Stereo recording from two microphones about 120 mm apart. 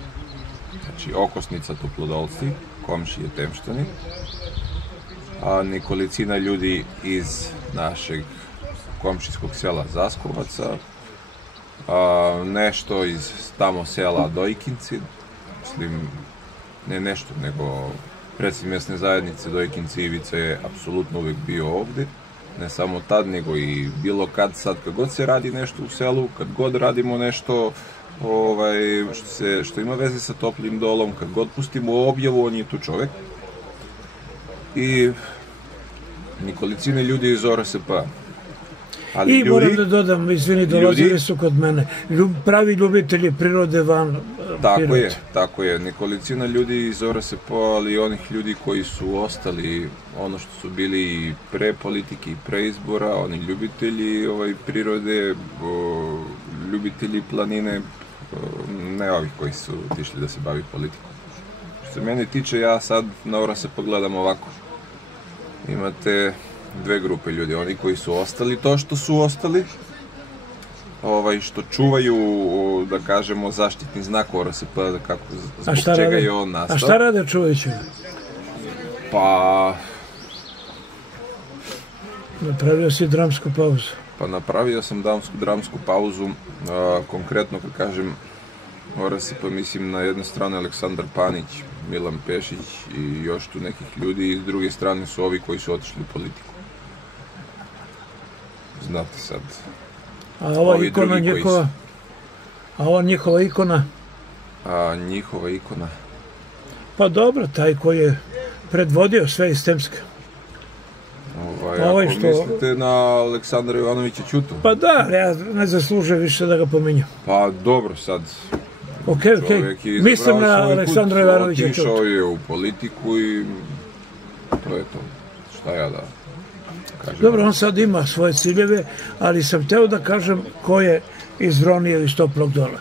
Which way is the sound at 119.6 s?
20° right (ahead or behind).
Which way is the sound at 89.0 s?
20° right (ahead or behind).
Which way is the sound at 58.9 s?
20° right (ahead or behind).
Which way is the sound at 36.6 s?
25° right (ahead or behind).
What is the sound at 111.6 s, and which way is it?
Speech, 30° right (ahead or behind).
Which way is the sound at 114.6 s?
40° right (ahead or behind).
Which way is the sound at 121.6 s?
20° right (ahead or behind).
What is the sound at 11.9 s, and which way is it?
Speech, 20° right (ahead or behind).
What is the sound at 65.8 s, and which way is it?
Speech, 15° right (ahead or behind).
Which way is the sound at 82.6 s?
40° right (ahead or behind).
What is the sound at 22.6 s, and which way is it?
Speech, 20° right (ahead or behind).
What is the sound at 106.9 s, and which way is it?
Speech, 40° right (ahead or behind).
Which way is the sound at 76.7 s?
40° right (ahead or behind).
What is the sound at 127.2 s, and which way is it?
Speech, 35° right (ahead or behind).